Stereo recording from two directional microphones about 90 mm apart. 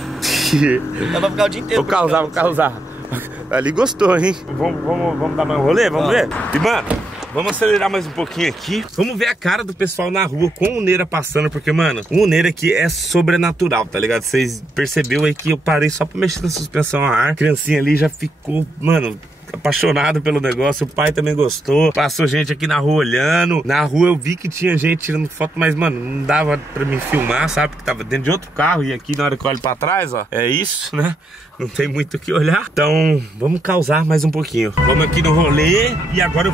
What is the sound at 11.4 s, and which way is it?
Speech, 5° right (ahead or behind).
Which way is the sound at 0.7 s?
10° right (ahead or behind).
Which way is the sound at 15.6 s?
10° right (ahead or behind).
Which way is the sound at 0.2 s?
Centre (ahead or behind).